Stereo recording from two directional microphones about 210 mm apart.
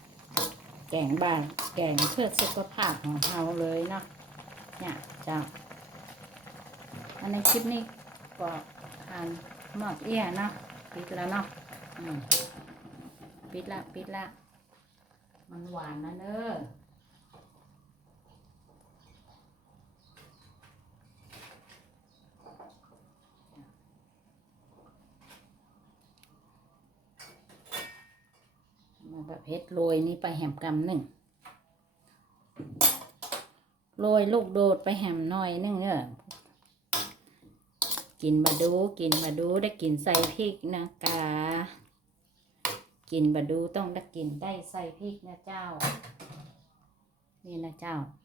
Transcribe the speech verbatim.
แกงบ้านแกงเพื่อสุขภาพของเราเลยเนาะเนี่ยจ้าอันในคลิปนี้ก็ทานหมดเอี้ยเนาะปิดแล้วเนาะอืมปิดละปิดละมันหวานนะเด้อมาประเภทโรยนี่ไปแหมกำหนึ่งโรยลูกโดดไปแหมหน่อยนึงเนอะกินมาดูกินมาดูได้กินใส่พริกนะกากินมาดูต้องได้กินได้ใส่พริกนะเจ้านี่นะเจ้า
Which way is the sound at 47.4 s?
10° right (ahead or behind).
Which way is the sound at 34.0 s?
25° right (ahead or behind).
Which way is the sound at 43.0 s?
30° right (ahead or behind).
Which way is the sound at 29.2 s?
15° right (ahead or behind).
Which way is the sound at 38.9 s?
30° right (ahead or behind).